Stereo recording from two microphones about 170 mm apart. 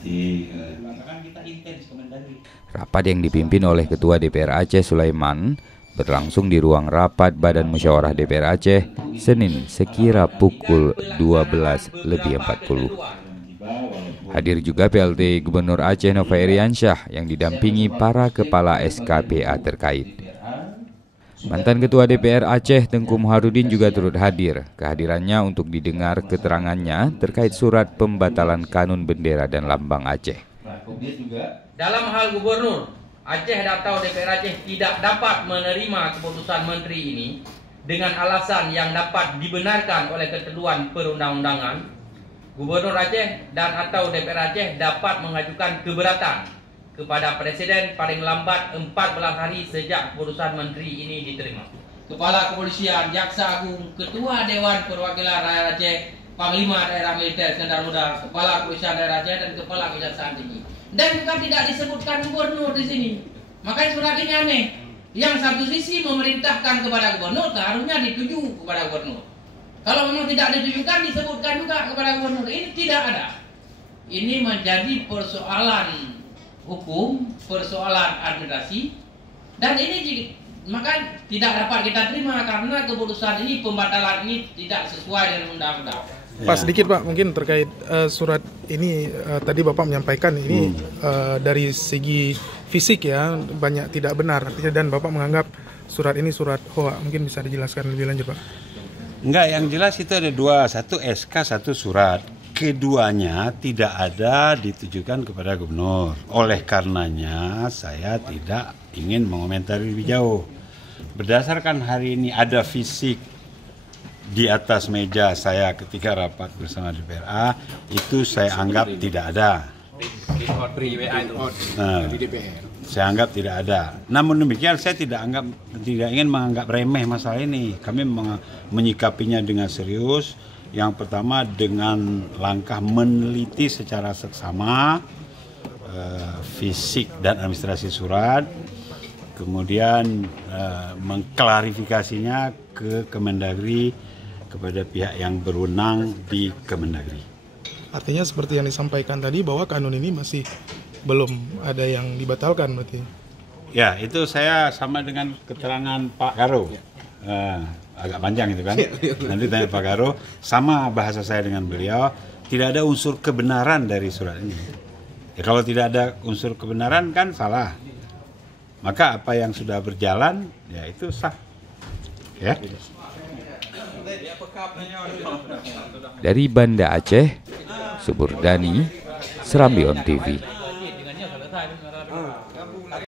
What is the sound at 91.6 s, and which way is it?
A man's voice, 35° right (ahead or behind).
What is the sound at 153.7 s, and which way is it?
A man's voice, centre (ahead or behind).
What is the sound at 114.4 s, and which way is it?
Speech, 10° left (ahead or behind).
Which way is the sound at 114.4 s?
10° left (ahead or behind).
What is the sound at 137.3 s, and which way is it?
A man's voice, centre (ahead or behind).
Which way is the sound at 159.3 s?
5° left (ahead or behind).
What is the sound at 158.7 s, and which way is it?
Speech, 25° right (ahead or behind).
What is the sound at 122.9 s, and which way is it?
Speech, 5° left (ahead or behind).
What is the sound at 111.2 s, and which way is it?
A man's voice, 5° right (ahead or behind).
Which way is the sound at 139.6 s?
10° left (ahead or behind).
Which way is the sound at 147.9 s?
40° right (ahead or behind).